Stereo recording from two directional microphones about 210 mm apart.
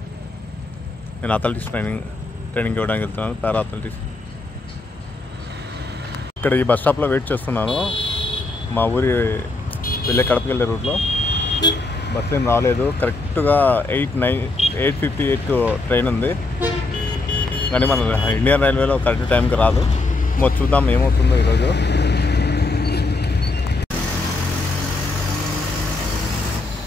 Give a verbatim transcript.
నేను athletics training training ఇవ్వడానికి వెళ్తున్నాను, పారా అథ్లెటిక్స్. ఇక్కడ ఈ బస్ స్టాప్లో వెయిట్ చేస్తున్నాను. మా ఊరి వెళ్ళే కడపకి వెళ్ళే రూట్లో బస్సు ఏం రాలేదు. కరెక్ట్గా eight nine eight fifty eight train ఉంది, కానీ మన ఇండియన్ రైల్వేలో కరెక్ట్ టైంకి రాదు. మరి చూద్దాం ఏమవుతుందో ఈరోజు.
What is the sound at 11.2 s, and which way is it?
Vehicle, 55° left (ahead or behind).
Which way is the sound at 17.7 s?
5° left (ahead or behind).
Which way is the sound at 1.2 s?
5° left (ahead or behind).